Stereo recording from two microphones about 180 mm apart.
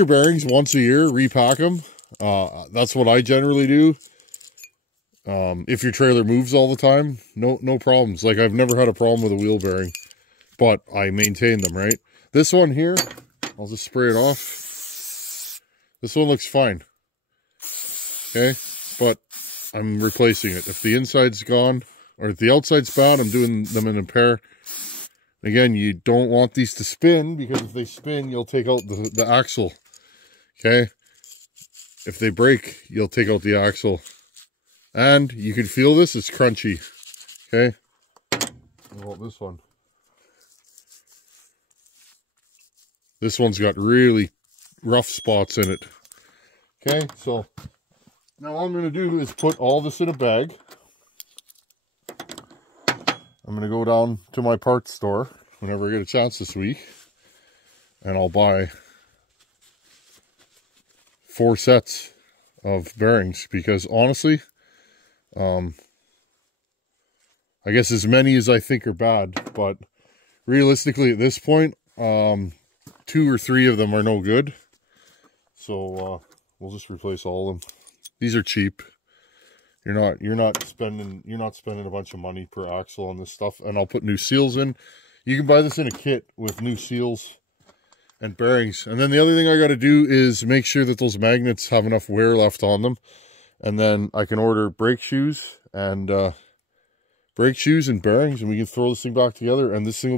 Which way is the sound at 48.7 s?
40° left (ahead or behind).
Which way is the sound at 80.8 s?
40° left (ahead or behind).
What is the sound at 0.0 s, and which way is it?
Speech, 45° left (ahead or behind).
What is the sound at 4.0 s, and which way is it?
Keys jangling, 15° left (ahead or behind).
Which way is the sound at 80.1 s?
55° left (ahead or behind).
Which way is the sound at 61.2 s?
60° left (ahead or behind).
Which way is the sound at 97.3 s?
45° left (ahead or behind).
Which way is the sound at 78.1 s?
65° left (ahead or behind).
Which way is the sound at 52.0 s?
Centre (ahead or behind).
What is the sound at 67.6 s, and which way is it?
Speech, 60° left (ahead or behind).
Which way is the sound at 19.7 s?
55° left (ahead or behind).